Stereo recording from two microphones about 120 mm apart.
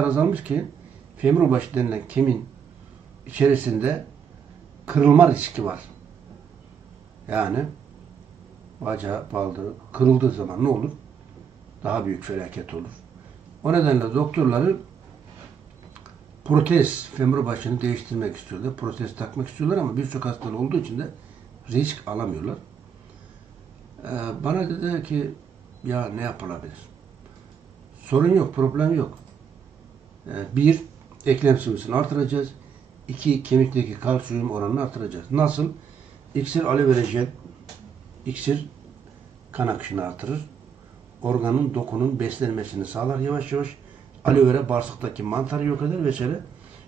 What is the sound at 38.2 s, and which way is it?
Speech, 10° right (ahead or behind).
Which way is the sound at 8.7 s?
15° right (ahead or behind).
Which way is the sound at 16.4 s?
15° right (ahead or behind).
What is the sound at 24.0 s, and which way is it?
Speech, 15° right (ahead or behind).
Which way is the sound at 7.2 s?
15° right (ahead or behind).